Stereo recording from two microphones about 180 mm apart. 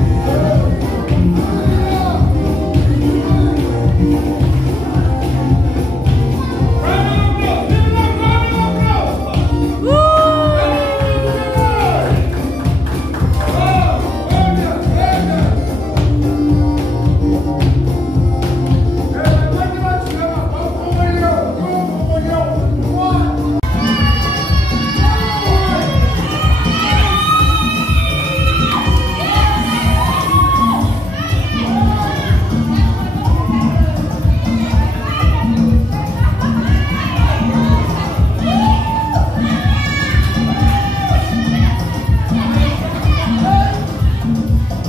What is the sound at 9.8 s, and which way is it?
Music, 15° left (ahead or behind).